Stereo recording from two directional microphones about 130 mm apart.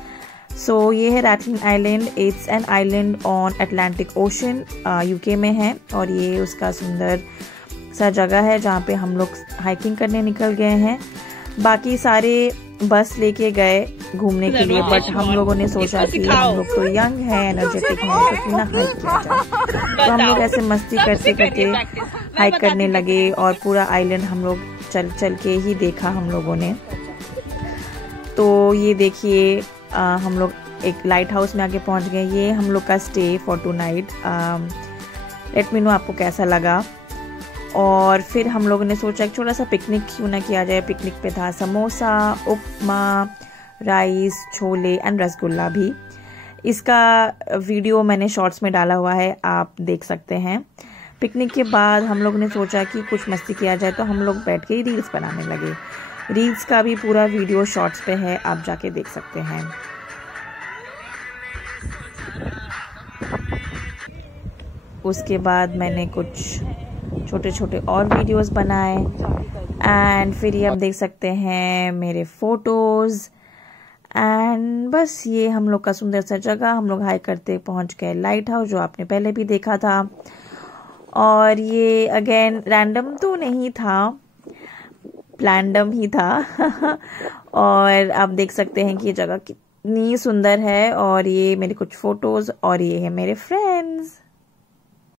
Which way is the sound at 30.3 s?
25° left (ahead or behind).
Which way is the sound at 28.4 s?
25° left (ahead or behind).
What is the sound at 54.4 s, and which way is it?
Speech, 25° left (ahead or behind).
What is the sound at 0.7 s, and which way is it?
Speech, 25° left (ahead or behind).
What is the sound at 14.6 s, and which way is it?
A woman's voice, 10° left (ahead or behind).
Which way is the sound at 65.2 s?
25° left (ahead or behind).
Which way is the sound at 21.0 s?
10° left (ahead or behind).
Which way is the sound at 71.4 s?
20° left (ahead or behind).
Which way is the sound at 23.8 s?
20° left (ahead or behind).